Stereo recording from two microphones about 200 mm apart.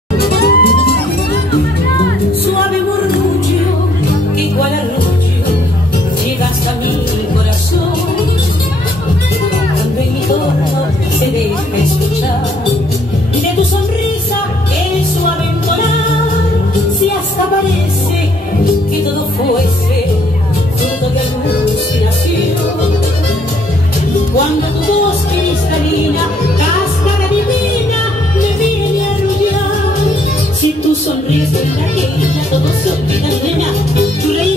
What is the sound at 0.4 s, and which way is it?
Music, 50° left (ahead or behind).